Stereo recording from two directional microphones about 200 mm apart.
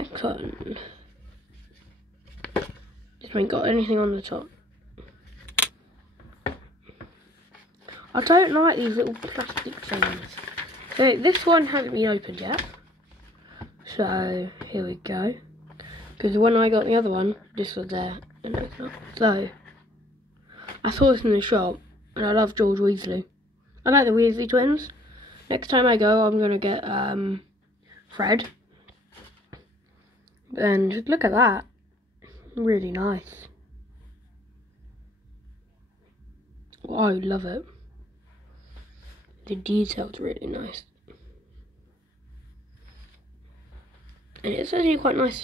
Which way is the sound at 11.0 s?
20° right (ahead or behind).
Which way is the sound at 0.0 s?
25° right (ahead or behind).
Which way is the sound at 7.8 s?
20° right (ahead or behind).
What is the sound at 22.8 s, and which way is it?
Speech, 20° right (ahead or behind).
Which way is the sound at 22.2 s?
20° right (ahead or behind).